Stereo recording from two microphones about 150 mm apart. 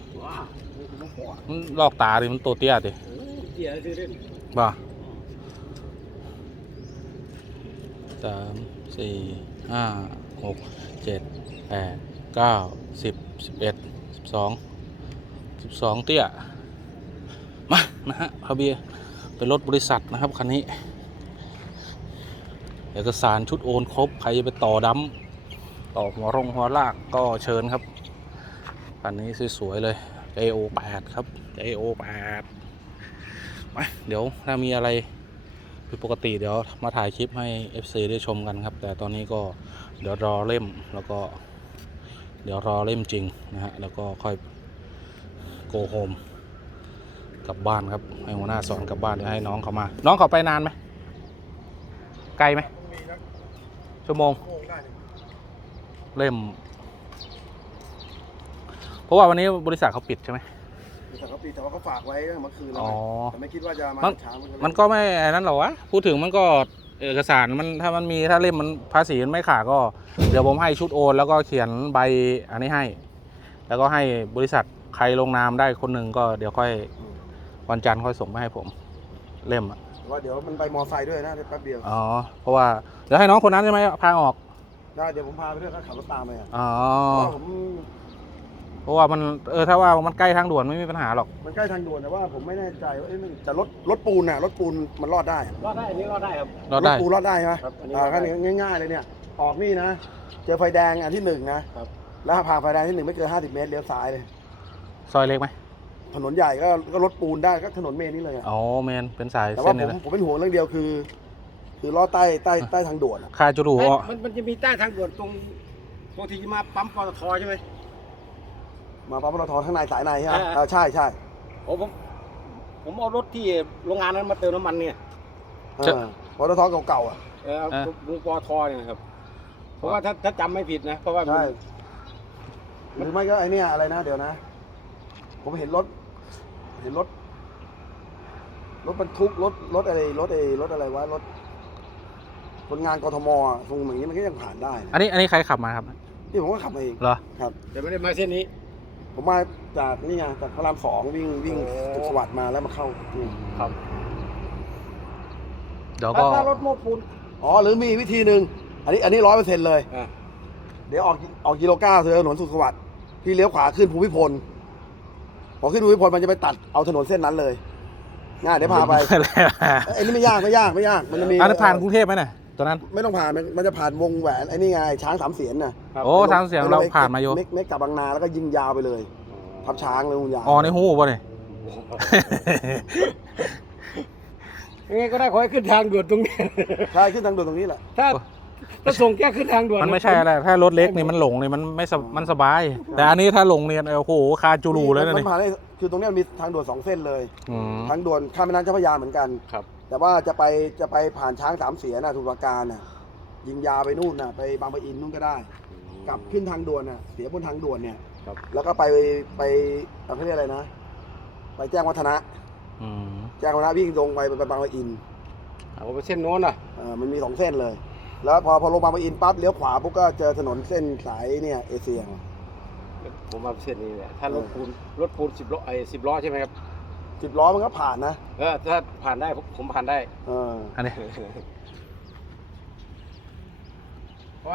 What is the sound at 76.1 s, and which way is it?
Speech, 5° right (ahead or behind).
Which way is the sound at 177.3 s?
30° left (ahead or behind).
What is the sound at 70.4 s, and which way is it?
Speech, 15° left (ahead or behind).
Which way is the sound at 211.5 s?
35° left (ahead or behind).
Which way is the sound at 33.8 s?
30° right (ahead or behind).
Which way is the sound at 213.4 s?
35° left (ahead or behind).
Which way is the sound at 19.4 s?
50° right (ahead or behind).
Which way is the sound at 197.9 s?
40° left (ahead or behind).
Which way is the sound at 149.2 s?
35° left (ahead or behind).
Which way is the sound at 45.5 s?
40° right (ahead or behind).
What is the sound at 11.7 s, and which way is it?
A man's voice, 55° right (ahead or behind).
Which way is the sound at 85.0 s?
35° left (ahead or behind).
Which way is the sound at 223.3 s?
Centre (ahead or behind).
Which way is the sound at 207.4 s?
45° left (ahead or behind).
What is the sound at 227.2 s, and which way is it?
A man's voice, 35° left (ahead or behind).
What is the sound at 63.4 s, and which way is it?
Speech, 55° left (ahead or behind).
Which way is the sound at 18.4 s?
40° right (ahead or behind).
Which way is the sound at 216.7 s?
35° left (ahead or behind).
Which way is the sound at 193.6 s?
15° left (ahead or behind).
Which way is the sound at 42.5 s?
40° right (ahead or behind).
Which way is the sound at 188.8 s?
Centre (ahead or behind).